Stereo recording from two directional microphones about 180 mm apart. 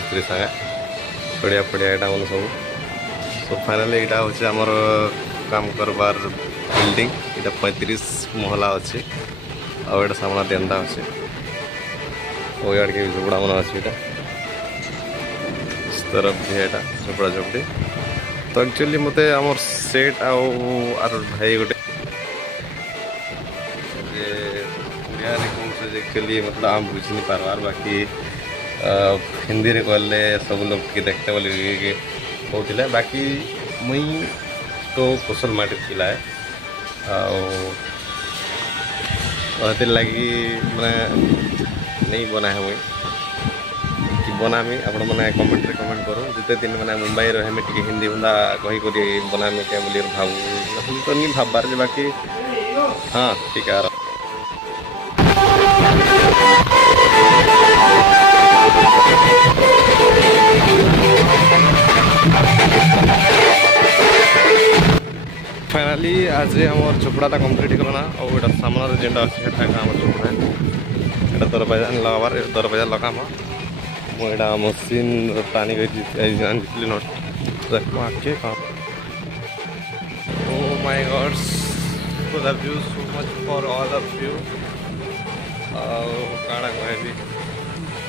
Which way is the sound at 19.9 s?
10° right (ahead or behind).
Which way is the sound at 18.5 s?
10° right (ahead or behind).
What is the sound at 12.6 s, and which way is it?
Speech, 10° right (ahead or behind).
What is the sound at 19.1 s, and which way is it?
Speech, centre (ahead or behind).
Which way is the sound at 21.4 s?
10° right (ahead or behind).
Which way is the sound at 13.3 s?
25° right (ahead or behind).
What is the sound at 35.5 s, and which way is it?
Speech, 5° right (ahead or behind).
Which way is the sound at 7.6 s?
5° left (ahead or behind).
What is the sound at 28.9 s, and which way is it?
Speech, 5° right (ahead or behind).